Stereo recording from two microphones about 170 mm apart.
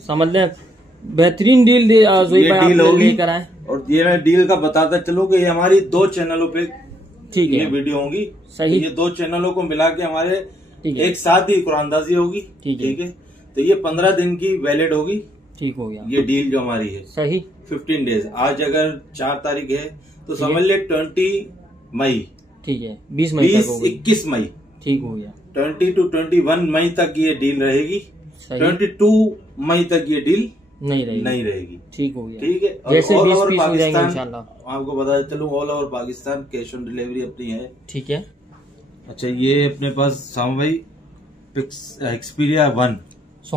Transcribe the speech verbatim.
समझ लें बेहतरीन डील लेकर आए। और ये मैं डील का बताता चलूँ कि ये हमारी दो चैनलों पे ठीक है ये वीडियो होगी। सही, ये दो चैनलों को मिला के हमारे एक साथ ही कुरानदाजी होगी। ठीक है, तो ये पंद्रह दिन की वैलिड होगी। ठीक हो गया, ये डील जो हमारी है। सही, फिफ्टीन डेज। आज अगर चार तारीख है तो समझ ले ट्वेंटी मई। ठीक है, बीस मई बीस इक्कीस मई। ठीक हो गया, ट्वेंटी टू ट्वेंटी वन मई तक ये डील रहेगी। ट्वेंटी टू मई तक ये डील नहीं रहेगी नहीं रहेगी ठीक हो गया। ठीक है, जैसे ऑल ओवर पाकिस्तान आपको बता चलूँ, all over Pakistan cash on delivery अपनी है। ठीक है, अच्छा ये अपने पास साम भाई एक्सपीरिया वन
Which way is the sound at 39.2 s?
35° left (ahead or behind).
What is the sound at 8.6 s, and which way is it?
Speech, 25° right (ahead or behind).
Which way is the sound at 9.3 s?
20° left (ahead or behind).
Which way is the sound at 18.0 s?
20° left (ahead or behind).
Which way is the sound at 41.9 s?
25° left (ahead or behind).